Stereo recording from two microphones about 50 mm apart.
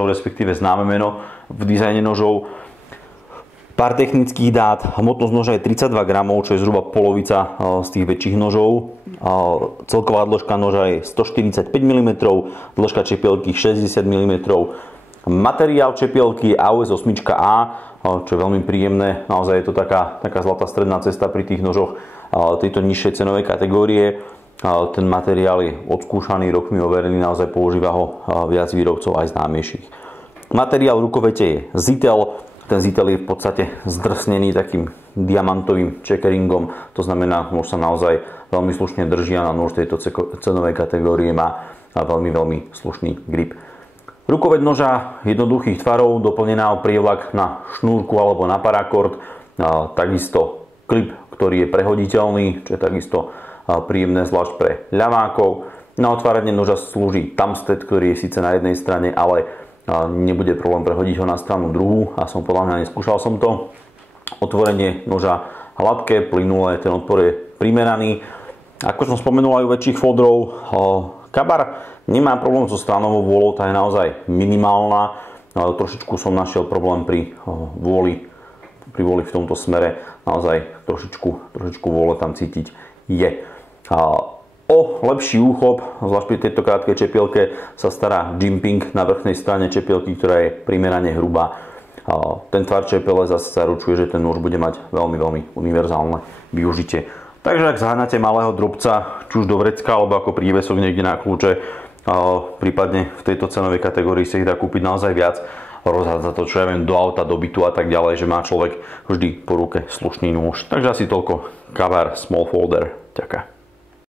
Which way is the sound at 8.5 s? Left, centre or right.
Left.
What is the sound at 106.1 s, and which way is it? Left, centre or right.
Speech, left.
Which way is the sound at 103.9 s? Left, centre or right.
Left.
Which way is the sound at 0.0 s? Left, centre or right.
Left.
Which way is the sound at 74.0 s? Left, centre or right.
Left.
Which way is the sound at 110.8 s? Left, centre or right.
Left.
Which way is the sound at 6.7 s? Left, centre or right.
Left.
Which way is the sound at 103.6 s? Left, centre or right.
Left.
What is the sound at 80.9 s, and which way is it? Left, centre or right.
Speech, left.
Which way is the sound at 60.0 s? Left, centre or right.
Left.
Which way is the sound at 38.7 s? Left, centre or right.
Left.